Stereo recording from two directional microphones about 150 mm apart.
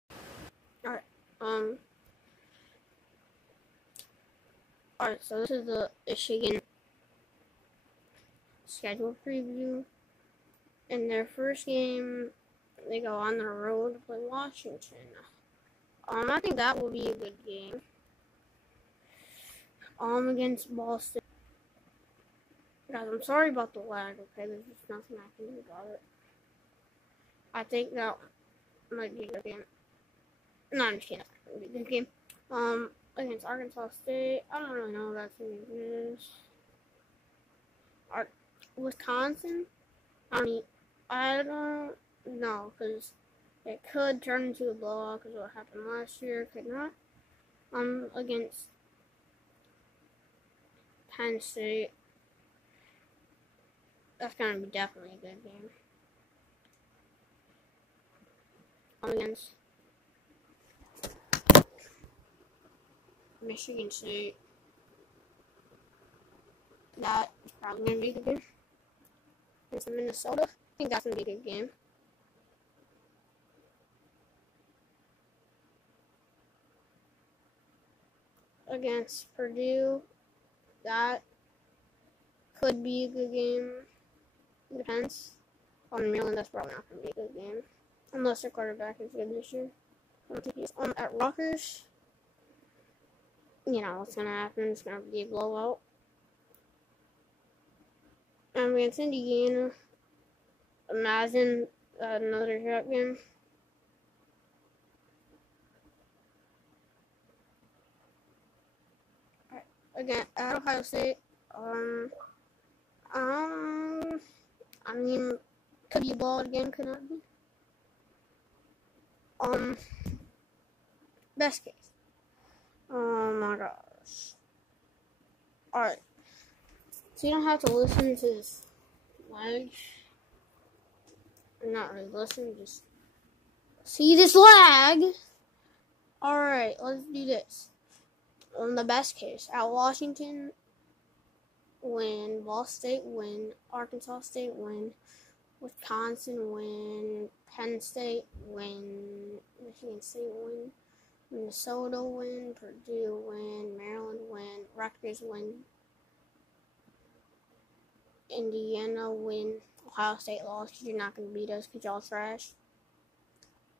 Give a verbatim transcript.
Alright, um, alright, so this is the Michigan schedule preview. In their first game, they go on the road to play Washington. Um, I think that will be a good game. Um, against Boston. Guys, I'm sorry about the lag, okay? There's just nothing I can do about it. I think that might be a good game. No, I'm just kidding. That's not gonna be a good game. Um, against Arkansas State. I don't really know what that team is. Ar Wisconsin? I mean, I don't know, because it could turn into a blowout, because what happened last year could not. Um, against Penn State. That's going to be definitely a good game. Um, against Michigan State. That is probably going to be a good game. Against Minnesota. I think that's going to be a good game. Against Purdue. That could be a good game. It depends. On Maryland, that's probably not going to be a good game. Unless their quarterback is good this year. I don't think he's um, at Rutgers. You know what's going to happen. It's going to be a blowout. Um, against Indiana. Imagine uh, another trap game. Alright, again, at Ohio State. Um, um, I mean, could be a blowout again, could not be. Um, best case. Oh my gosh. Alright. So you don't have to listen to this lag. Not really listen, just see this lag. Alright, let's do this. On the best case, at Washington win, Ball State win, Arkansas State win, Wisconsin win, Penn State win, Michigan State win, Minnesota win, Purdue win, Maryland win, Rutgers win, Indiana win, Ohio State lost because you're not going to beat us because y'all trash.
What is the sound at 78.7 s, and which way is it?
Speech, 10° left (ahead or behind).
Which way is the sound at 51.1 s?
Centre (ahead or behind).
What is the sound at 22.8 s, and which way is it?
A woman's voice, centre (ahead or behind).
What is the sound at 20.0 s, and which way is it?
A woman's voice, 5° right (ahead or behind).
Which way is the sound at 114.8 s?
15° left (ahead or behind).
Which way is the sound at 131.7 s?
10° left (ahead or behind).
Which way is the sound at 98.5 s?
5° left (ahead or behind).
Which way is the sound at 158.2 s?
5° right (ahead or behind).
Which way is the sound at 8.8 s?
5° right (ahead or behind).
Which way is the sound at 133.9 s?
20° left (ahead or behind).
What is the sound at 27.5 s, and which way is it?
A woman's voice, 5° right (ahead or behind).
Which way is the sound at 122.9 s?
15° right (ahead or behind).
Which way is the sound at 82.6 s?
5° left (ahead or behind).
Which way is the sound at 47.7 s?
10° right (ahead or behind).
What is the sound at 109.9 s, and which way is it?
A woman's voice, 15° left (ahead or behind).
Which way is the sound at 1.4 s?
Centre (ahead or behind).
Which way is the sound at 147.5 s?
10° left (ahead or behind).